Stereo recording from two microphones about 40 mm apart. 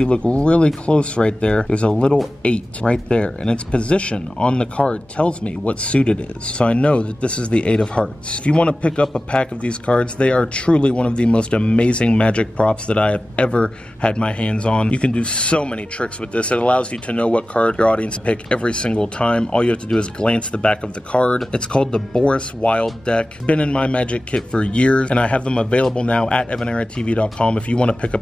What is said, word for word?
you look really close right there, there's a little eight right there, and its position on the card tells me what suit it is. So I know that this is the eight of hearts. If you want to pick up a pack of these cards, they are truly one of the most amazing Magic props that I have ever had my hands on. You can do so many tricks with this. It allows you to know what card your audience pick every single time. All you have to do is glance the back of the card. It's called the Boris Wild deck. Been in my Magic kit for years, and I have them available now at evan era t v dot com if you want to pick up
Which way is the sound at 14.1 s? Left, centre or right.
Left.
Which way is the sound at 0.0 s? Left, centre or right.
Left.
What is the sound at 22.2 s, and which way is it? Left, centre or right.
Speech, left.